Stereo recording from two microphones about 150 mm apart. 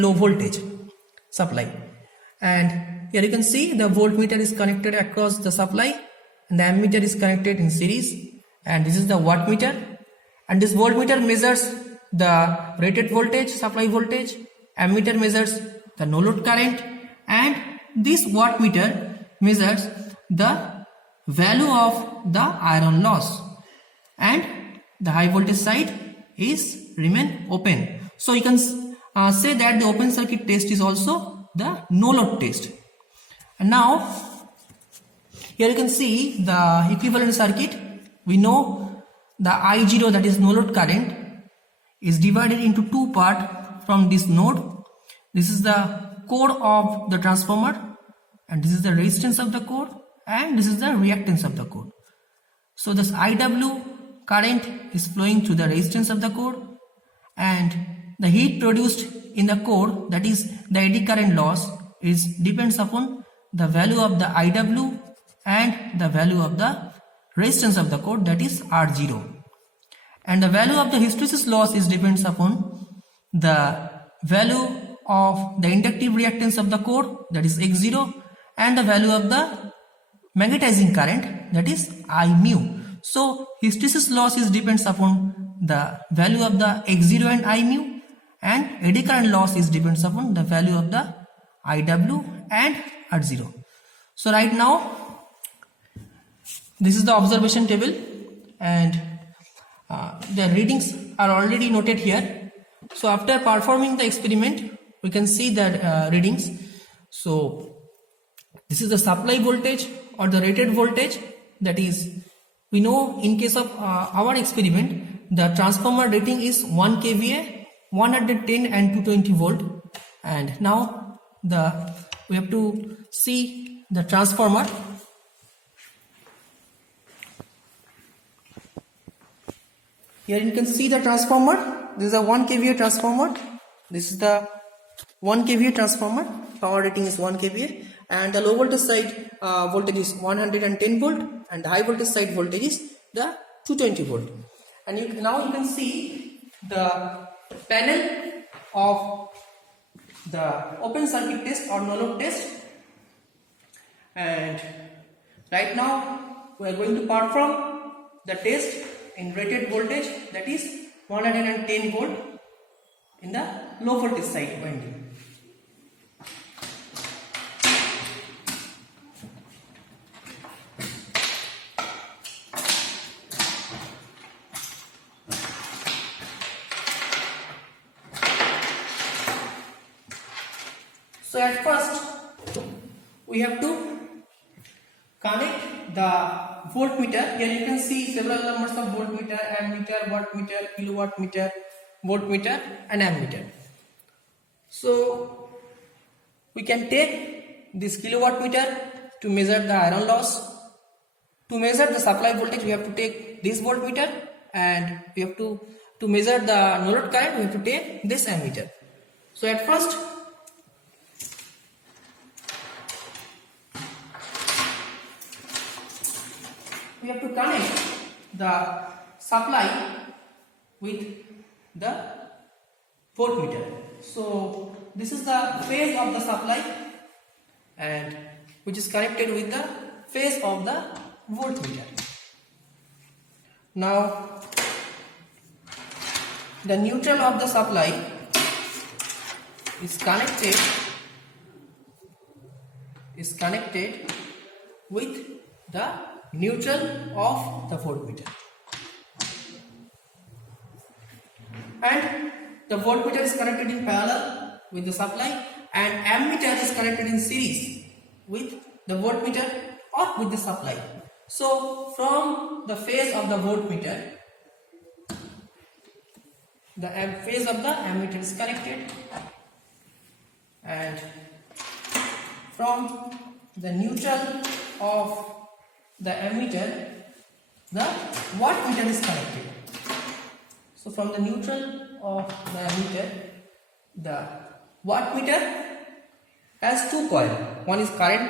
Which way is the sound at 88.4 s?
50° right (ahead or behind).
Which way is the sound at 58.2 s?
45° right (ahead or behind).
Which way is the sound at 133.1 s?
20° right (ahead or behind).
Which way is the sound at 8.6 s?
35° right (ahead or behind).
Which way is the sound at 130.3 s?
40° right (ahead or behind).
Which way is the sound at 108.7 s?
45° right (ahead or behind).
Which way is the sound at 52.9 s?
50° right (ahead or behind).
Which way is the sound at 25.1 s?
40° right (ahead or behind).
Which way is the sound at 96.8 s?
40° right (ahead or behind).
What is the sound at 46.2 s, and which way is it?
A woman's voice, 45° right (ahead or behind).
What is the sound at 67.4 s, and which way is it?
Speech, 45° right (ahead or behind).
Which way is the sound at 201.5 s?
85° left.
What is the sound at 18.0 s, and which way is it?
A woman's voice, 40° right (ahead or behind).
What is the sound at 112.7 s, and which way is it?
A woman's voice, 45° right (ahead or behind).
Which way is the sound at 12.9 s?
30° right (ahead or behind).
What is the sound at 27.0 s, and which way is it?
A woman's voice, 35° right (ahead or behind).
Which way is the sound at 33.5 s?
40° right (ahead or behind).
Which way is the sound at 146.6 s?
35° left (ahead or behind).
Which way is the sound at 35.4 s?
40° right (ahead or behind).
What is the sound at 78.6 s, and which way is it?
Speech, 50° right (ahead or behind).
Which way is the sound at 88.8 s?
50° right (ahead or behind).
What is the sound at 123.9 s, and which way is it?
A woman's voice, 45° right (ahead or behind).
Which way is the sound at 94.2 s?
50° right (ahead or behind).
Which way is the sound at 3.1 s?
60° right (ahead or behind).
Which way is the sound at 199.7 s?
80° left.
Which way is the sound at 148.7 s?
35° left (ahead or behind).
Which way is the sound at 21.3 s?
40° right (ahead or behind).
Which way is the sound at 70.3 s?
45° right (ahead or behind).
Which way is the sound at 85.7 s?
45° right (ahead or behind).